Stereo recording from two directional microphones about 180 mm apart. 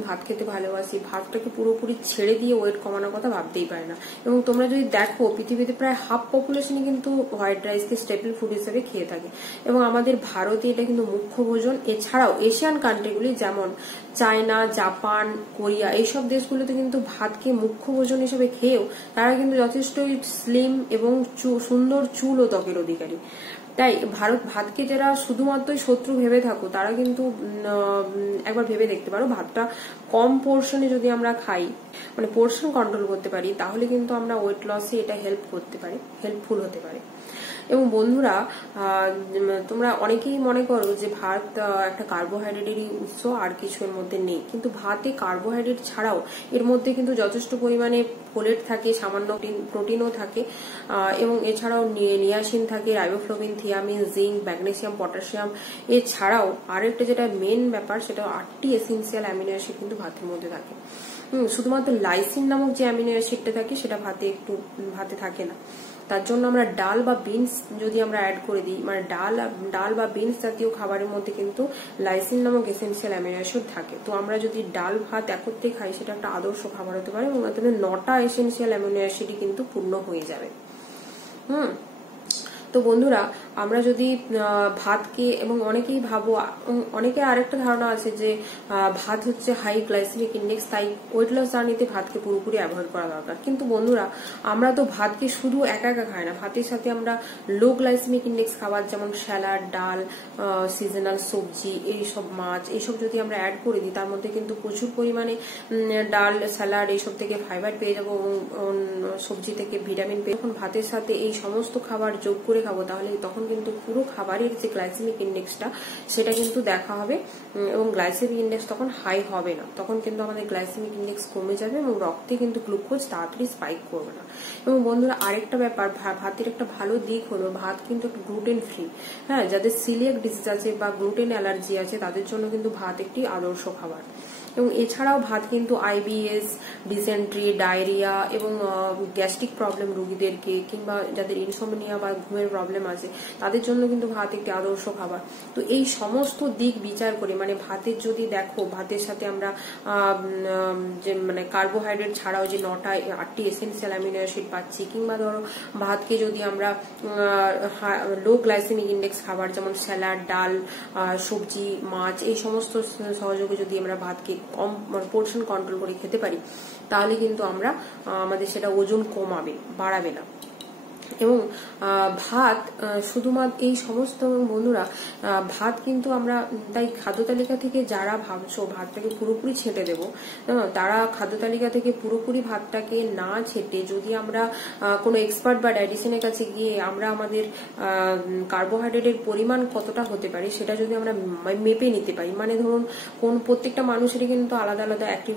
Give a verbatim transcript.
ভাত খেতে ভালোবাসি, ভাতটাকে পুরোপুরি ছেড়ে দিয়ে ওয়েট কমানোর কথা ভাবতেই পারে না। এবং তোমরা যদি দেখো পৃথিবীতে প্রায় হাফ পপুলেশনই কিন্তু হোয়াইট রাইসকে স্টেপল ফুড হিসেবে খেয়ে থাকে এবং আমাদের ভারতে এটা কিন্তু মুখ্য ভোজন। এছাড়াও এশিয়ান কান্ট্রিগুলি যেমন চায়না, জাপান, কোরিয়া এইসব দেশগুলোতে কিন্তু ভাতকে মুখ্য ভোজন হিসেবে খেয়েও তারা কিন্তু যথেষ্টই স্লিম এবং সুন্দর চুল ও ত্বকের অধিকারী। তাই ভারত ভাতকে যারা শুধুমাত্রই শত্রু ভেবে থাকো তারা কিন্তু একবার ভেবে দেখতে পারো, ভাতটা কম পোর্শনে যদি আমরা খাই, মানে পোর্শন কন্ট্রোল করতে পারি, তাহলে কিন্তু আমরা ওয়েট লসে এটা হেল্প করতে পারে, হেল্পফুল হতে পারে। এবং বন্ধুরা, তোমরা অনেকেই মনে করো যে ভাত একটা কার্বোহাইড্রেটেরই উৎস, আর কিছু এর মধ্যে নেই, কিন্তু ভাতে কার্বোহাইড্রেট ছাড়াও এর মধ্যে কিন্তু যথেষ্ট পরিমাণে ফোলেট থাকে, সামান্য প্রোটিনও থাকে এবং এছাড়াও নিয়াসিন থাকে, রাইবোফ্লোভিন, থিয়ামিন, জিঙ্ক, ম্যাগনেসিয়াম, পটাশিয়াম। এছাড়াও আরেকটা যেটা মেন ব্যাপার, সেটা আটটি এসেন্সিয়াল অ্যামিনো অ্যাসিড কিন্তু ভাতের মধ্যে থাকে। হম শুধুমাত্র লাইসিন নামক যে অ্যামিনো অ্যাসিডটা থাকে সেটা ভাতে একটু ভাতে থাকে না। তার জন্য আমরা ডাল বা বিনস যদি আমরা অ্যাড করে দিই, মানে ডাল ডাল বা বিনস জাতীয় খাবারের মধ্যে কিন্তু লাইসিন নামক এসেন্সিয়াল অ্যামিনো অ্যাসিড থাকে। তো আমরা যদি ডাল ভাত একত্রে খাই সেটা একটা আদর্শ খাবার হতে পারে এবং তাদের নটা এসেন্সিয়াল অ্যামিনো অ্যাসিডই কিন্তু পূর্ণ হয়ে যাবে। হুম তো বন্ধুরা, আমরা যদি ভাতকে, এবং অনেকেই ভাবো, অনেকের আরেকটা ধারণা আছে যে ভাত হচ্ছে হাই গ্লাইসেমিক ইন্ডেক্স, তাই ওয়েট লস জার্নিতে ভাতকে পুরোপুরি অ্যাভয়েড করা দরকার। কিন্তু বন্ধুরা, আমরা তো ভাতকে শুধু একা একা খাই না, ভাতের সাথে আমরা লো গ্লাইসেমিক ইন্ডেক্স খাবার যেমন স্যালাড, ডাল, সিজনাল সবজি, এইসব মাছ, এইসব যদি আমরা অ্যাড করে দিই, তার মধ্যে কিন্তু প্রচুর পরিমাণে ডাল, স্যালাড এইসব থেকে ফাইবার পেয়ে যাবো এবং সবজি থেকে ভিটামিন পেয়ে, যখন ভাতের সাথে এই সমস্ত খাবার যোগ করে খাবো তাহলে তখন কিন্তু পুরো খাবারের যে গ্লাইসেমিক ইন্ডেক্সটা সেটা কিন্তু দেখা হবে এবং গ্লাইসেমিক ইন্ডেক্স তখন হাই হবে না, তখন কিন্তু আমাদের গ্লাইসেমিক ইন্ডেক্স কমে যাবে এবং রক্তে কিন্তু গ্লুকোজ তাড়াতাড়ি স্পাইক করবে না। এবং বন্ধুরা, আরেকটা ব্যাপার, ভাতের একটা ভালো দিক হলো ভাত কিন্তু একটু গ্লুটেন ফ্রি। হ্যাঁ, যাদের সিলিয়াক ডিজিজ আছে বা গ্লুটেন অ্যালার্জি আছে তাদের জন্য কিন্তু ভাত একটি আদর্শ খাবার। এবং এছাড়াও ভাত কিন্তু আইবিএস, ডিসেন্ট্রি, ডায়রিয়া এবং গ্যাস্ট্রিক প্রবলেম রোগীদেরকে, কিংবা যাদের ইনসোমনিয়া বা ঘুমের প্রবলেম আছে তাদের জন্য কিন্তু ভাত একটি আদর্শ খাবার। তো এই সমস্ত দিক বিচার করে, মানে ভাতের যদি দেখো, ভাতের সাথে আমরা যে মানে কার্বোহাইড্রেট ছাড়াও যে নটা আটটি এসেন্সিয়াল অ্যামিনো অ্যাসিড পাচ্ছি, কিংবা ধরো ভাতকে যদি আমরা লো গ্লাইসেমিক ইন্ডেক্স খাবার যেমন স্যালাড, ডাল, সবজি, মাছ এই সমস্ত সহযোগে যদি আমরা ভাতকে কম পোর্শন কন্ট্রোল করে খেতে পারি, তাহলে কিন্তু আমরা আমাদের সেটা ওজন কমাবে, বাড়াবে না। এবং ভাত শুধুমাত্র এই সমস্ত, বন্ধুরা ভাত কিন্তু আমরা তাই খাদ্য তালিকা থেকে যারা ভাবছো ভাতটাকে পুরোপুরি ছেটে দেবো, তারা খাদ্য তালিকা থেকে পুরোপুরি ভাতটাকে না ছেটে যদি আমরা কোনো এক্সপার্ট বা ডায়েটিশিয়ানের কাছে গিয়ে আমরা আমাদের কার্বোহাইড্রেটের পরিমাণ কতটা হতে পারে সেটা যদি আমরা মেপে নিতে পারি, মানে ধরুন কোন প্রত্যেকটা মানুষেরই কিন্তু আলাদা আলাদা অ্যাক্টিভিটি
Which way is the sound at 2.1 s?
15° right (ahead or behind).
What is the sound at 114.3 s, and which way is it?
Speech, 10° right (ahead or behind).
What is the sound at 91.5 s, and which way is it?
A woman's voice, 15° right (ahead or behind).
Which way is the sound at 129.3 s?
10° right (ahead or behind).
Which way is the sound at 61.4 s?
10° right (ahead or behind).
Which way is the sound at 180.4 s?
10° right (ahead or behind).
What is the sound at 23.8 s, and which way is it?
A woman's voice, 10° right (ahead or behind).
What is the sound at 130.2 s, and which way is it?
A woman's voice, 15° right (ahead or behind).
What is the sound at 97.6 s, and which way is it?
A woman's voice, 10° right (ahead or behind).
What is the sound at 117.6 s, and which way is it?
Speech, 10° right (ahead or behind).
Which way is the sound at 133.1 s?
10° right (ahead or behind).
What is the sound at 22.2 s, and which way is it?
A woman's voice, 10° right (ahead or behind).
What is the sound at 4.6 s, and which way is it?
A woman's voice, 10° right (ahead or behind).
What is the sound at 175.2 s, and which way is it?
A woman's voice, 10° right (ahead or behind).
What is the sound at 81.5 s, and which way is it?
A woman's voice, 15° right (ahead or behind).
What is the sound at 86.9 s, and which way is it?
A woman's voice, 10° right (ahead or behind).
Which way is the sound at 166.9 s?
15° right (ahead or behind).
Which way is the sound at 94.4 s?
15° right (ahead or behind).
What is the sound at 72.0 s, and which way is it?
A woman's voice, 10° right (ahead or behind).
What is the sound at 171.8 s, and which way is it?
A woman's voice, 10° right (ahead or behind).